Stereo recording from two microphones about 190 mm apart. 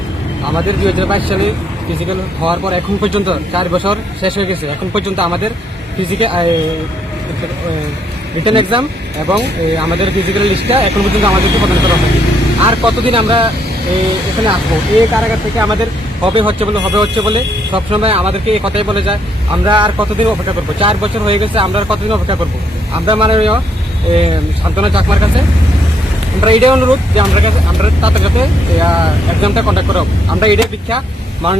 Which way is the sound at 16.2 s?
25° right (ahead or behind).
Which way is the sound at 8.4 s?
25° right (ahead or behind).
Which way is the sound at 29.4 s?
30° right (ahead or behind).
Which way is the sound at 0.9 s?
25° right (ahead or behind).